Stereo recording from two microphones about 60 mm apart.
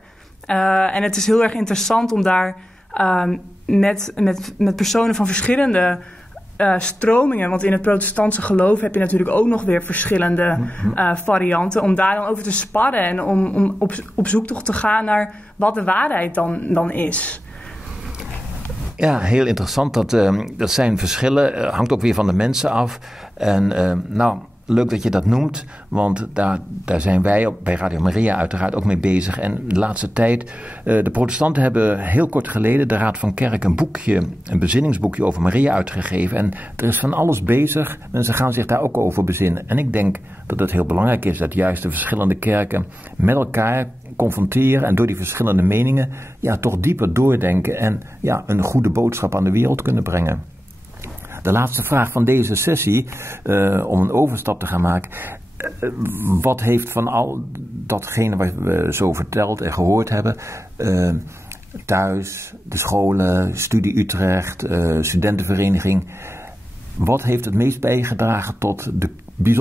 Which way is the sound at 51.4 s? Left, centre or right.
Right.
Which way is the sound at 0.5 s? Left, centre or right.
Centre.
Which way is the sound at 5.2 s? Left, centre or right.
Centre.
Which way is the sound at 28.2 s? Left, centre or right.
Right.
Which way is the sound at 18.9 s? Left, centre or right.
Centre.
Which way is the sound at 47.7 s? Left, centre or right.
Right.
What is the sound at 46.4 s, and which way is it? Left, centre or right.
Speech, right.